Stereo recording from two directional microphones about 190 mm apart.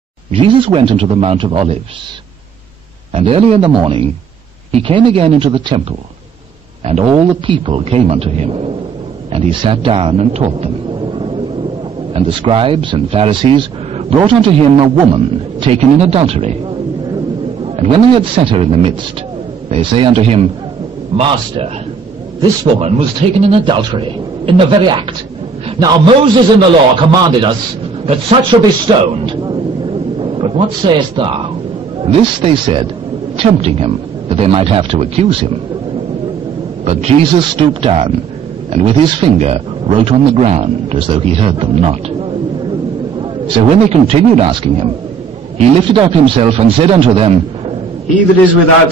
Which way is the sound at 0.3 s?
25° right (ahead or behind).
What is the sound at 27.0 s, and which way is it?
A man's voice, 25° right (ahead or behind).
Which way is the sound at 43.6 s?
35° right (ahead or behind).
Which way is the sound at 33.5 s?
30° right (ahead or behind).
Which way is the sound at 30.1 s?
25° right (ahead or behind).